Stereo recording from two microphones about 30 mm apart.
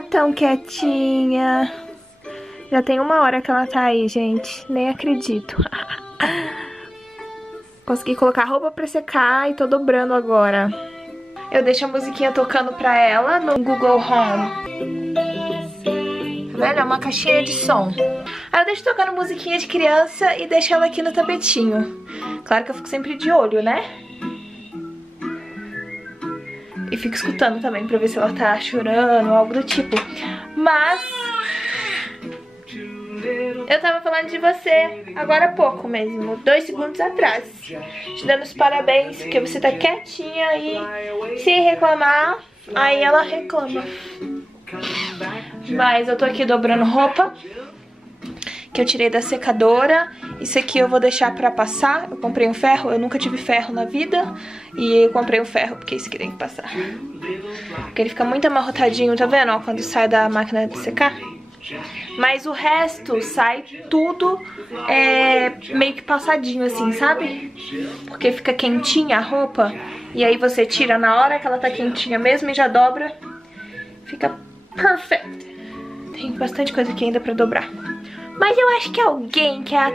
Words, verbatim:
Tão quietinha. Já tem uma hora que ela tá aí, gente. Nem acredito. Consegui colocar a roupa pra secar e tô dobrando agora. Eu deixo a musiquinha tocando pra ela no Google Home. Tá vendo? É uma caixinha de som. Aí eu deixo tocando musiquinha de criança e deixo ela aqui no tapetinho. Claro que eu fico sempre de olho, né? E fico escutando também pra ver se ela tá chorando ou algo do tipo. Mas eu tava falando de você agora há pouco mesmo, dois segundos atrás, te dando os parabéns, porque você tá quietinha e se reclamar, aí ela reclama. Mas eu tô aqui dobrando roupa que eu tirei da secadora. Isso aqui eu vou deixar pra passar. Eu comprei um ferro, eu nunca tive ferro na vida. E eu comprei um ferro porque isso aqui tem que passar. Porque ele fica muito amarrotadinho, tá vendo? Ó, quando sai da máquina de secar. Mas o resto sai tudo é, meio que passadinho assim, sabe? Porque fica quentinha a roupa. E aí você tira na hora que ela tá quentinha mesmo e já dobra. Fica perfect. Tem bastante coisa aqui ainda pra dobrar. Mas eu acho que alguém quer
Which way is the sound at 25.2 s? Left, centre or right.
Centre.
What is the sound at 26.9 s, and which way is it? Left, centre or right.
Speech, centre.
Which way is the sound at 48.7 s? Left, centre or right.
Right.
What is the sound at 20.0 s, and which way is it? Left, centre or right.
A woman's voice, right.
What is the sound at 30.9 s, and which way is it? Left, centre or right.
Baby cry, centre.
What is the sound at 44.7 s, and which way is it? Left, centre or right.
Music, centre.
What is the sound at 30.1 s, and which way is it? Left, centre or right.
Speech, centre.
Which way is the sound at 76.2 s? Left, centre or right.
Centre.